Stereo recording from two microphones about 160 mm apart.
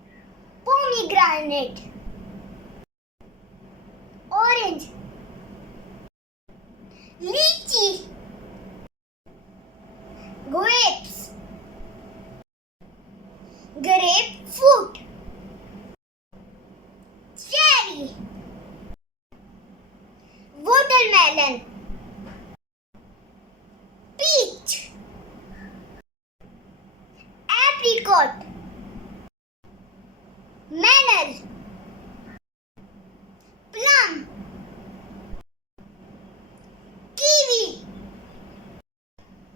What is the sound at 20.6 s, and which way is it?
A child's voice, 30° right (ahead or behind).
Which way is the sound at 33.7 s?
25° right (ahead or behind).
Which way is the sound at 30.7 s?
25° right (ahead or behind).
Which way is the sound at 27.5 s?
25° right (ahead or behind).